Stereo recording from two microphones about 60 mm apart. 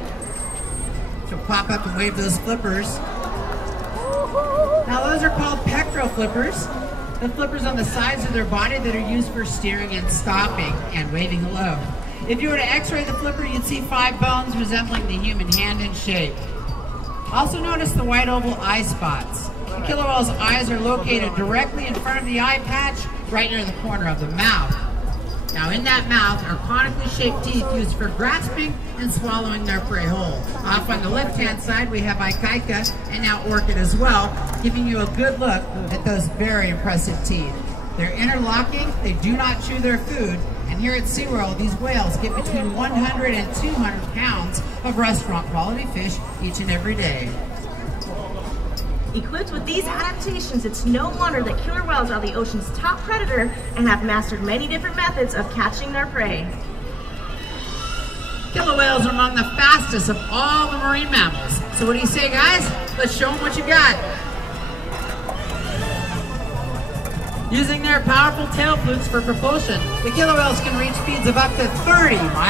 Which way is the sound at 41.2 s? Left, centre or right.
Left.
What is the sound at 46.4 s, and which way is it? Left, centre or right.
Speech, left.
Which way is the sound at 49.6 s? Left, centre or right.
Left.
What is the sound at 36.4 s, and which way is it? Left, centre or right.
Speech, left.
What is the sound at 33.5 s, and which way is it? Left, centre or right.
A woman's voice, left.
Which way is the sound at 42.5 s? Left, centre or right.
Right.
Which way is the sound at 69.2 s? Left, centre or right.
Left.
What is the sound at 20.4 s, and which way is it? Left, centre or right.
A man's voice, centre.